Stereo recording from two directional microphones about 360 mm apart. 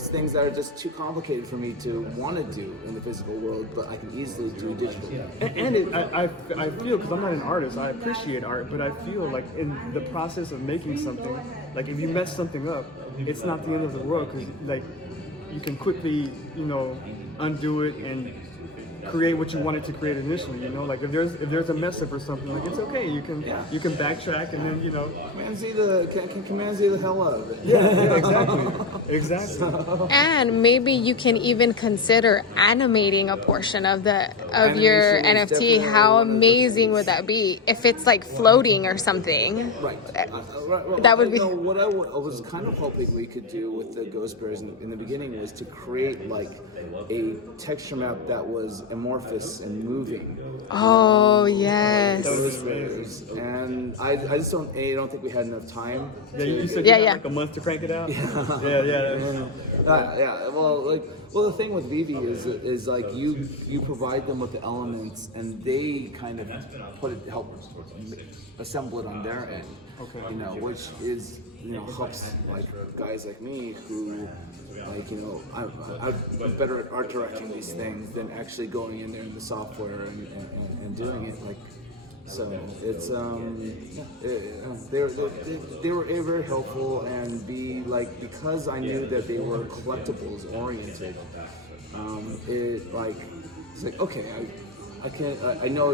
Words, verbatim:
Things that are just too complicated for me to want to do in the physical world, but I can easily do digitally. And, and it, I, I, I feel, because I'm not an artist, I appreciate art, but I feel like in the process of making something, like if you mess something up, it's not the end of the world, because like you can quickly, you know, undo it and create what you wanted to create initially, you know, like if there's if there's a mess up or something, like it's okay, you can yeah. you can backtrack and then, you know, command Z the can, can command Z the hell out of it. Yeah, yeah, exactly, exactly. So. And maybe you can even consider animating a portion of the of Animation your N F T. How amazing would that be if it's like floating or something? Right. Uh, right well, that would I, be. No, what I, I was kind of hoping we could do with the Ghost Bears in, in the beginning was to create like a texture map that was amorphous and moving. Oh yes. And I, I just don't. A, I don't think we had enough time. Yeah, you said yeah, you yeah. Like a month to crank it out. Yeah, yeah, yeah. Uh, yeah. Well, like, well, the thing with Vivi is, is like you, you provide them with the elements, and they kind of put it, help assemble it on their end. Okay. You know, which is, you know, helps like guys like me who, like, you know, I'm, I'm better at art directing these things than actually going in there in the software and, and, and doing it. Like, so it's um, it, they, they they were A, very helpful, and B, like, because I knew that they were collectibles oriented, um, it like it's like okay, I I can I, I know.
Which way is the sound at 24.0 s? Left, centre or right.
Centre.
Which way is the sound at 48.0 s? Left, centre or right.
Centre.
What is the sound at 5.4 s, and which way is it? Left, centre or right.
A man's voice, centre.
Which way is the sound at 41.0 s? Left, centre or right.
Centre.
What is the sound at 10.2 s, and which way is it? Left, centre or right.
A man's voice, centre.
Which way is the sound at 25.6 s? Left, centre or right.
Centre.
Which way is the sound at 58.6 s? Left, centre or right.
Centre.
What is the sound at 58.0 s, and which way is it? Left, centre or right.
A man's voice, centre.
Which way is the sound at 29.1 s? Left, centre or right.
Centre.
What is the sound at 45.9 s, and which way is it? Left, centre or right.
A man's voice, centre.